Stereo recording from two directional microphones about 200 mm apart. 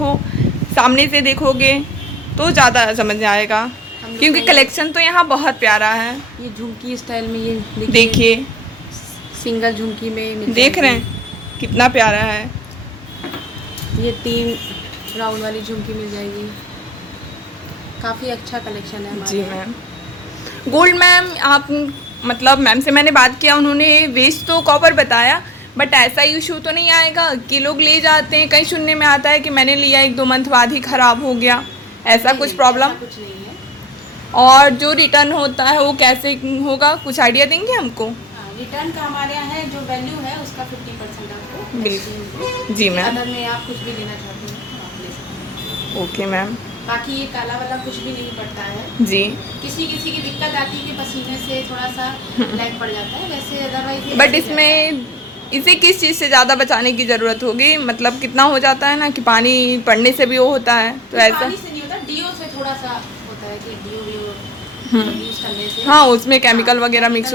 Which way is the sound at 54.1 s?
10° left (ahead or behind).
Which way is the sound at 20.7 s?
15° left (ahead or behind).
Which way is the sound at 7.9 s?
5° left (ahead or behind).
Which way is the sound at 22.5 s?
10° left (ahead or behind).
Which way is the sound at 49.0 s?
10° left (ahead or behind).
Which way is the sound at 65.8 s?
15° left (ahead or behind).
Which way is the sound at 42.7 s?
10° left (ahead or behind).